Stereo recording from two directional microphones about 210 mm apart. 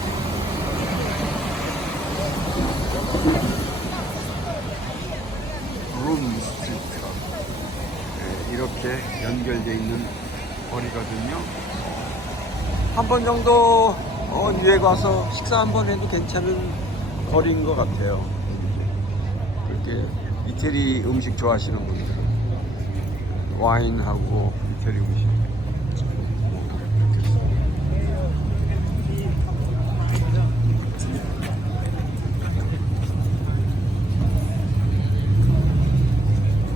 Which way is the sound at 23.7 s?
20° left (ahead or behind).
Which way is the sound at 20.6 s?
20° left (ahead or behind).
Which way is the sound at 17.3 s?
25° left (ahead or behind).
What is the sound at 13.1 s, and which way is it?
Speech, 15° left (ahead or behind).